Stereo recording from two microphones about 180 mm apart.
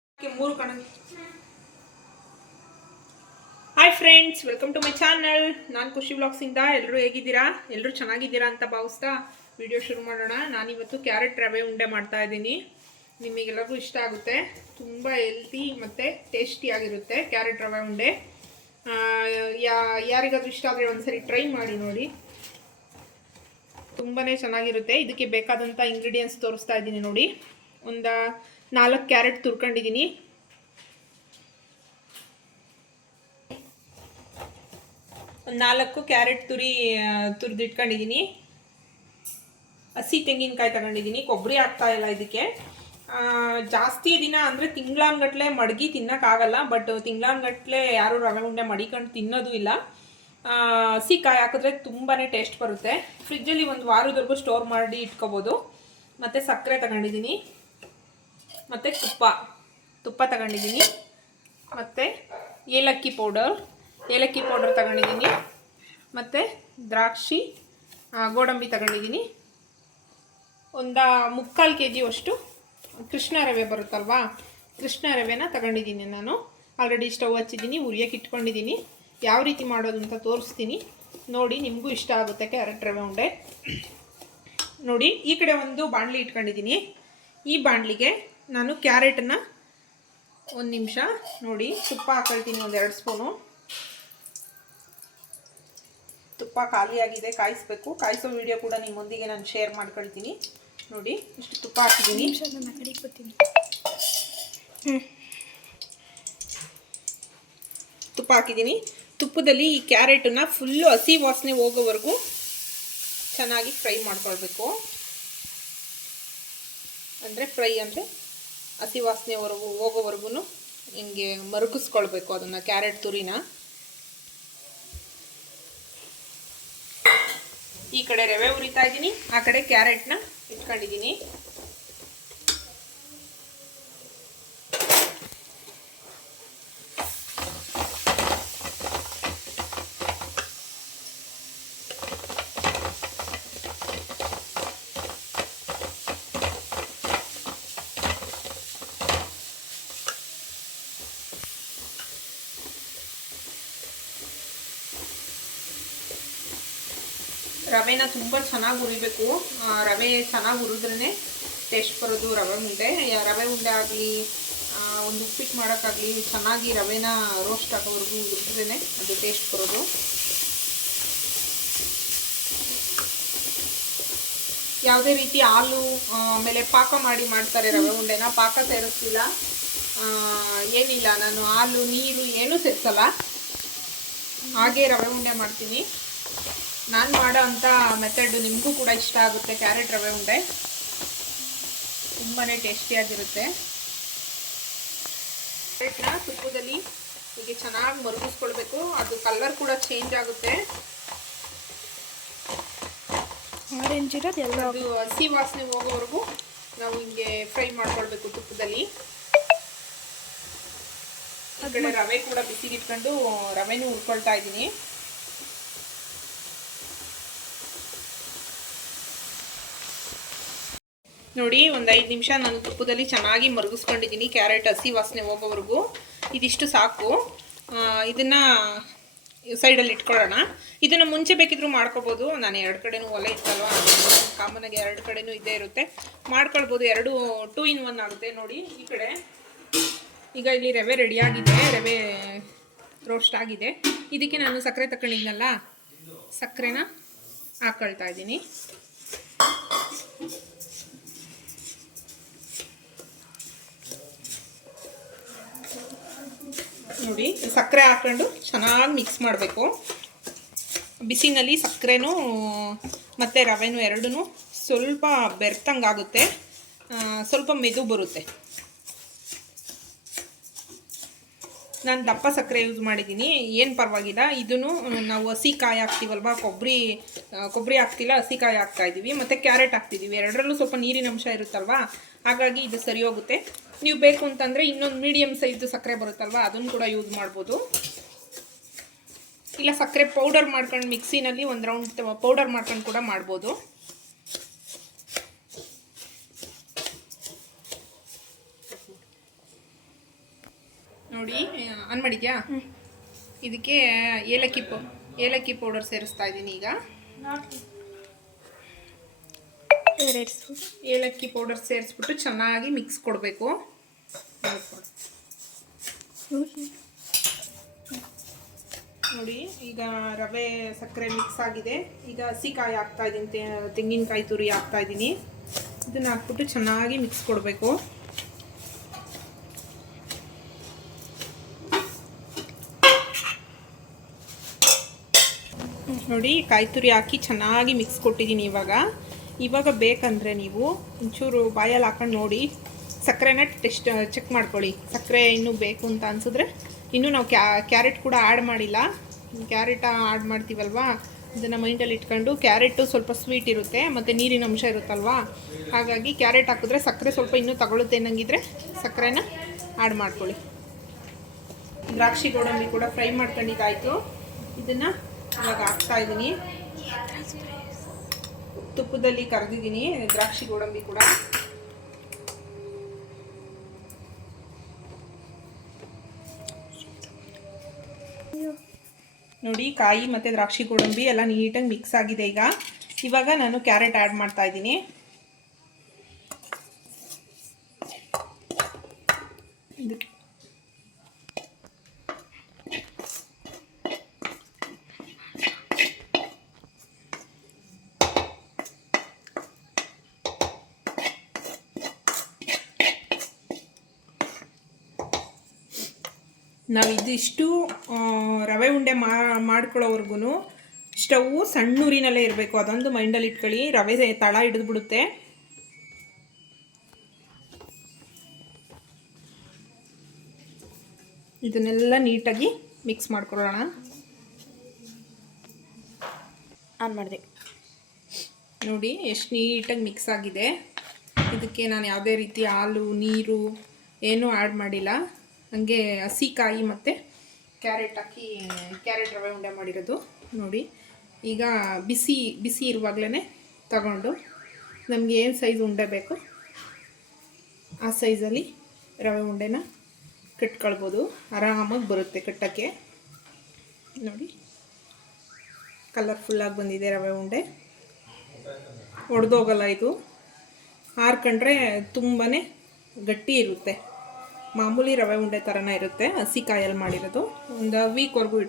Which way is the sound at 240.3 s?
70° right (ahead or behind).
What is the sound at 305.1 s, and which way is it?
A woman's voice, 65° right (ahead or behind).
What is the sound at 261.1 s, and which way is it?
A woman's voice, 45° right (ahead or behind).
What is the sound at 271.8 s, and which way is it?
A woman's voice, 65° right (ahead or behind).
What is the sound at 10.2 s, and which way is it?
A woman's voice, 60° left (ahead or behind).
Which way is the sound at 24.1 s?
50° left (ahead or behind).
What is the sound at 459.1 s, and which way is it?
Speech, 55° left (ahead or behind).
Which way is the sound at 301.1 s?
80° right.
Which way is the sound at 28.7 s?
45° left (ahead or behind).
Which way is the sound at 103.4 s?
Centre (ahead or behind).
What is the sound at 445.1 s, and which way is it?
Speech, 55° left (ahead or behind).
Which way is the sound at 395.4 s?
45° right (ahead or behind).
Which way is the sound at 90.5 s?
50° left (ahead or behind).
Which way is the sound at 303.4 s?
65° right (ahead or behind).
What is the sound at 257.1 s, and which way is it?
Speech, 75° right (ahead or behind).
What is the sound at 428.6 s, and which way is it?
Speech, 55° left (ahead or behind).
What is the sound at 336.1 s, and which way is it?
A woman's voice, 40° left (ahead or behind).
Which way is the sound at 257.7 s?
70° right (ahead or behind).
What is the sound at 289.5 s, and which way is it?
Speech, 60° right (ahead or behind).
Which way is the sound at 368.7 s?
35° left (ahead or behind).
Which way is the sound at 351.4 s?
40° left (ahead or behind).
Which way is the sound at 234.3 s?
60° right (ahead or behind).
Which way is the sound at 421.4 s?
45° left (ahead or behind).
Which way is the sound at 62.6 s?
20° left (ahead or behind).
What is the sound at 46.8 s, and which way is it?
A woman's voice, 35° left (ahead or behind).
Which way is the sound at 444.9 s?
50° left (ahead or behind).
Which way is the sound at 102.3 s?
15° left (ahead or behind).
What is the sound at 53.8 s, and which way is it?
A woman's voice, 30° left (ahead or behind).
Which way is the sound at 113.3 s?
55° right (ahead or behind).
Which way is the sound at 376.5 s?
5° left (ahead or behind).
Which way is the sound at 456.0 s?
60° left (ahead or behind).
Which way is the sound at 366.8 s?
10° left (ahead or behind).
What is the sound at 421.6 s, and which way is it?
Speech, 45° left (ahead or behind).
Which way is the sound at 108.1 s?
65° right (ahead or behind).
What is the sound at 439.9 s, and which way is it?
A woman's voice, 55° left (ahead or behind).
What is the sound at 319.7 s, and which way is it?
A woman's voice, 40° left (ahead or behind).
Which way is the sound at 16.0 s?
55° left (ahead or behind).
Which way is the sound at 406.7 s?
45° left (ahead or behind).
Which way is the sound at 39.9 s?
35° left (ahead or behind).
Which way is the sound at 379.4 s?
40° left (ahead or behind).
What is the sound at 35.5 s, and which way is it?
A woman's voice, 45° left (ahead or behind).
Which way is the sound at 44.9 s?
35° left (ahead or behind).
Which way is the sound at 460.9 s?
60° left (ahead or behind).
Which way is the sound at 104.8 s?
5° left (ahead or behind).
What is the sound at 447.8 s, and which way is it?
Speech, 55° left (ahead or behind).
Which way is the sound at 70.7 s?
35° left (ahead or behind).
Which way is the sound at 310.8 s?
70° right (ahead or behind).